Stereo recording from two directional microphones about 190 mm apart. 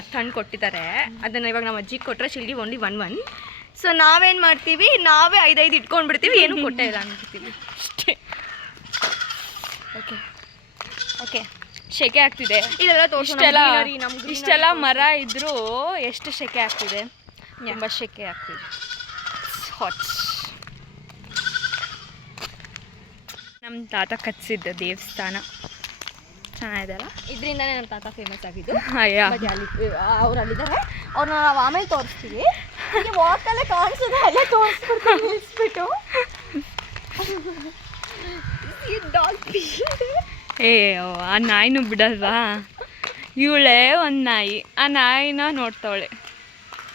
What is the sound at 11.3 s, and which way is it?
Speech, 20° right (ahead or behind).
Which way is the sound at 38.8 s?
45° left (ahead or behind).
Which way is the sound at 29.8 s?
55° left (ahead or behind).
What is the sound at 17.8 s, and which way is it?
Speech, 20° right (ahead or behind).